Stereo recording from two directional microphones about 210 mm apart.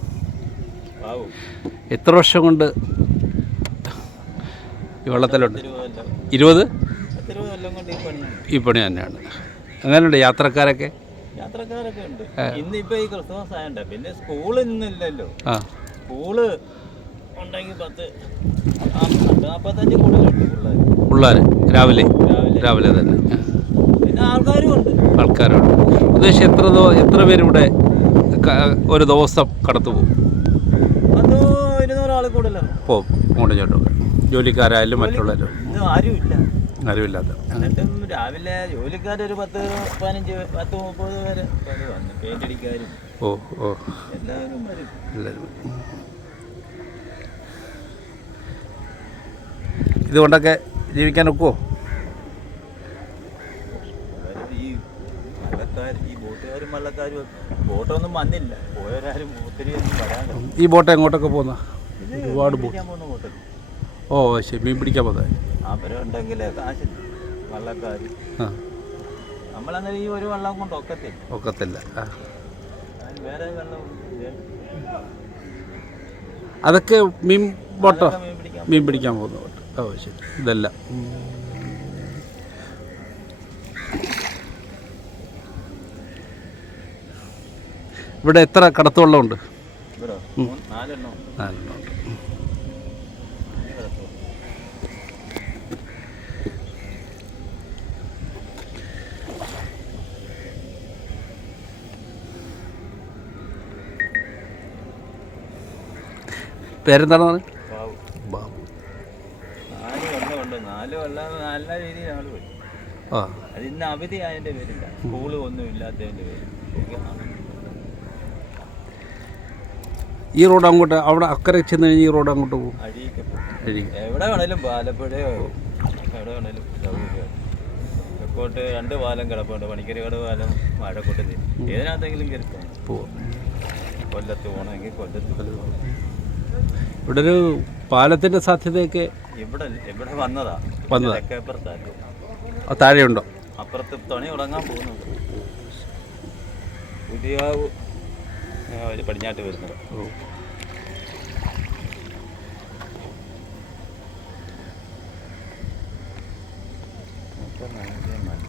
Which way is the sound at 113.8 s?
10° right (ahead or behind).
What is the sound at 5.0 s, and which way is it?
Speech, centre (ahead or behind).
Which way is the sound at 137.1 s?
25° right (ahead or behind).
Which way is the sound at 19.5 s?
Centre (ahead or behind).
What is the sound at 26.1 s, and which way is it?
Speech, 5° left (ahead or behind).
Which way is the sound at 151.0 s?
50° left (ahead or behind).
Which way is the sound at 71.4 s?
20° right (ahead or behind).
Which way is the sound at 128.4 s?
5° right (ahead or behind).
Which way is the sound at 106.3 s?
15° right (ahead or behind).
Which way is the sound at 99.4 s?
20° right (ahead or behind).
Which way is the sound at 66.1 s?
5° right (ahead or behind).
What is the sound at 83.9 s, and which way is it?
Boat, 45° left (ahead or behind).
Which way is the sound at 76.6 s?
25° right (ahead or behind).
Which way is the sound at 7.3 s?
Centre (ahead or behind).